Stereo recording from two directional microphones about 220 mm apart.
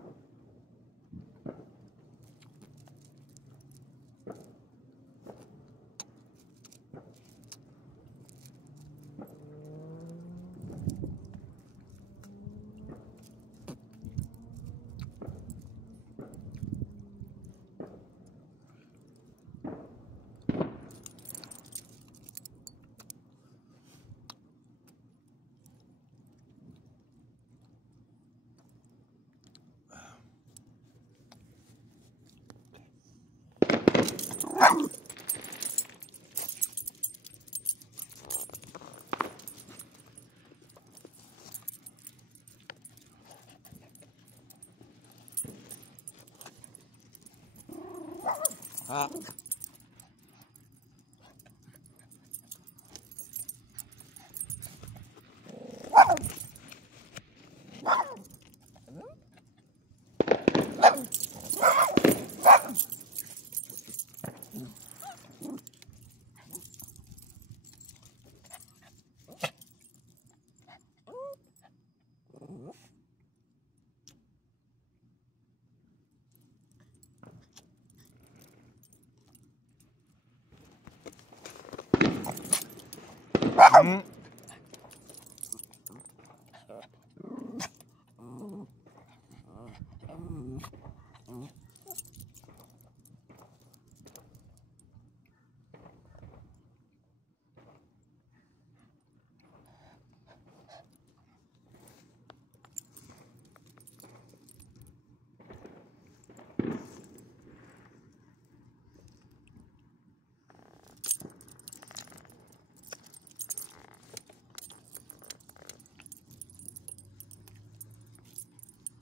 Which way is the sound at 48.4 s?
20° left (ahead or behind).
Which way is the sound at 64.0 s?
20° right (ahead or behind).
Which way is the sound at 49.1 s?
10° left (ahead or behind).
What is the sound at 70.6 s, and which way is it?
Dog, 10° left (ahead or behind).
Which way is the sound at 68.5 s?
5° left (ahead or behind).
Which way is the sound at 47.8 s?
30° left (ahead or behind).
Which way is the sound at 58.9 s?
5° right (ahead or behind).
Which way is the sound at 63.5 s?
40° right (ahead or behind).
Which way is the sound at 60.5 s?
30° right (ahead or behind).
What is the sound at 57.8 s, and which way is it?
Dog, 20° right (ahead or behind).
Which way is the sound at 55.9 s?
20° right (ahead or behind).